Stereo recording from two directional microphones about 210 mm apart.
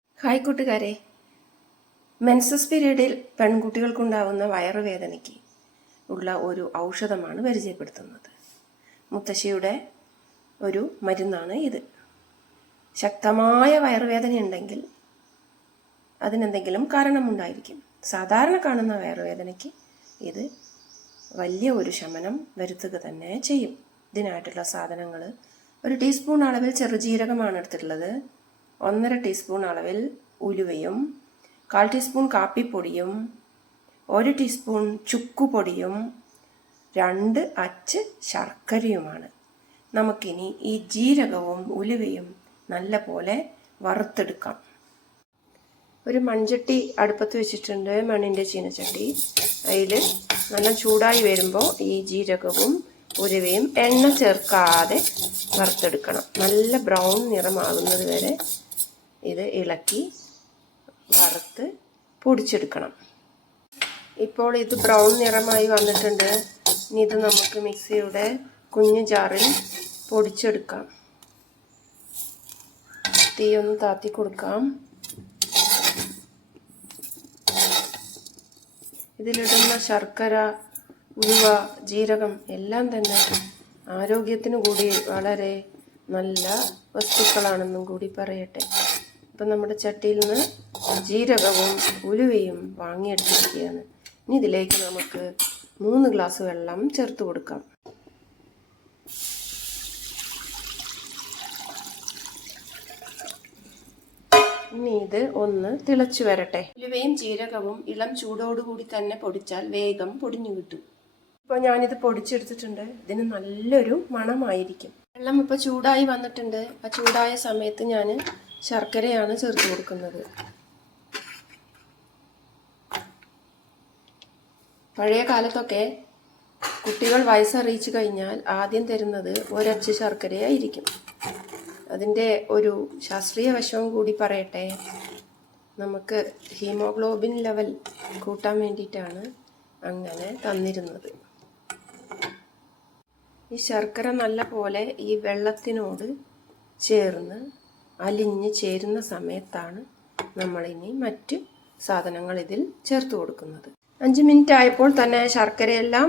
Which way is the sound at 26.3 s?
10° right (ahead or behind).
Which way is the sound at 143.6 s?
5° left (ahead or behind).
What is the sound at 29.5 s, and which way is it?
A woman's voice, 15° right (ahead or behind).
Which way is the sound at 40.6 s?
15° right (ahead or behind).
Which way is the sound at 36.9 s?
10° right (ahead or behind).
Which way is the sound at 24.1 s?
10° right (ahead or behind).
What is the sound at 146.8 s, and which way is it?
A woman's voice, 10° left (ahead or behind).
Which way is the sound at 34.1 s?
15° right (ahead or behind).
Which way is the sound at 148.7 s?
10° left (ahead or behind).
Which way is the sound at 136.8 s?
15° left (ahead or behind).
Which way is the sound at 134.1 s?
10° left (ahead or behind).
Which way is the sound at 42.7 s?
15° right (ahead or behind).